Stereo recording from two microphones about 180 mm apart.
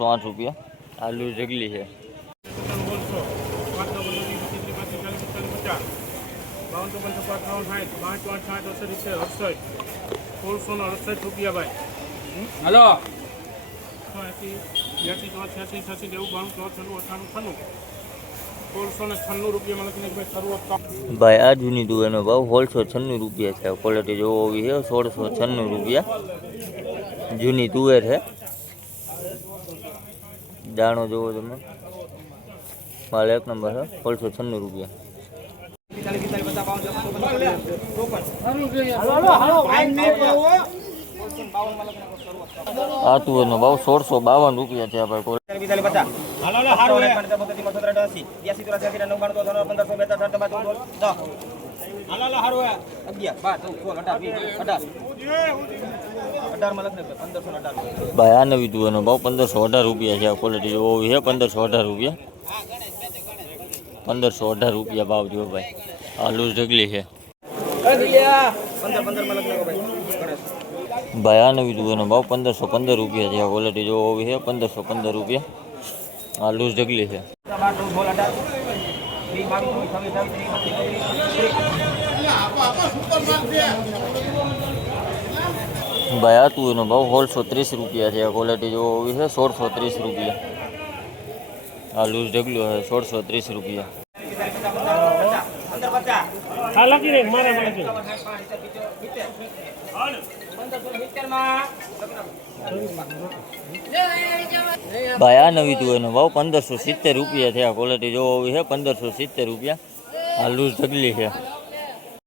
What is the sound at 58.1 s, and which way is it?
A man's voice, 20° left (ahead or behind).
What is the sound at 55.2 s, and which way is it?
Speech, 55° right (ahead or behind).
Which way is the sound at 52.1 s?
35° left (ahead or behind).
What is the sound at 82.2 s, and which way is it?
Speech, 55° right (ahead or behind).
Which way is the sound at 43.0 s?
30° left (ahead or behind).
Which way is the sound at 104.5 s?
55° left (ahead or behind).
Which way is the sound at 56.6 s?
5° right (ahead or behind).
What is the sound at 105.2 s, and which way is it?
Speech, 15° left (ahead or behind).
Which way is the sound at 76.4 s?
15° left (ahead or behind).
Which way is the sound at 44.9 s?
20° left (ahead or behind).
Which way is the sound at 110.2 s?
25° left (ahead or behind).